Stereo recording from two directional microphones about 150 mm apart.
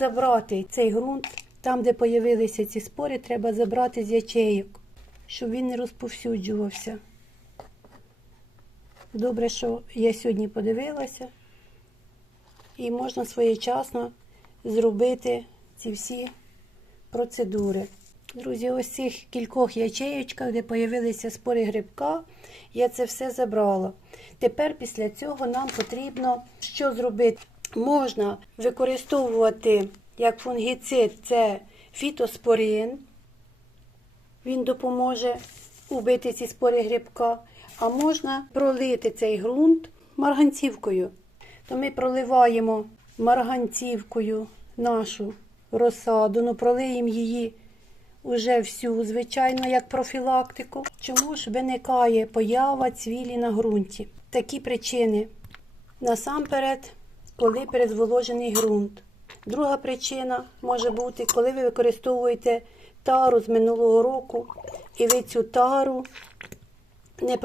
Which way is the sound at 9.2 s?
Centre (ahead or behind).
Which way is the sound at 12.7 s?
Centre (ahead or behind).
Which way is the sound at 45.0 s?
5° left (ahead or behind).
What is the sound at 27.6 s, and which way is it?
Speech, centre (ahead or behind).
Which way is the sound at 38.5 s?
5° left (ahead or behind).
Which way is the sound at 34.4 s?
10° left (ahead or behind).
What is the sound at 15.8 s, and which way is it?
Speech, 20° left (ahead or behind).